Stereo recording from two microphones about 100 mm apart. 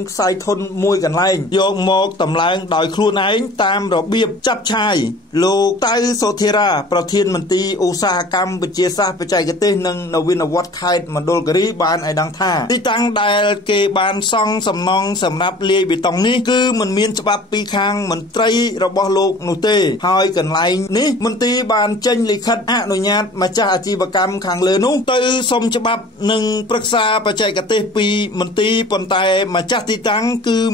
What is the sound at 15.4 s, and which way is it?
Speech, 50° left (ahead or behind).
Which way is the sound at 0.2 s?
35° left (ahead or behind).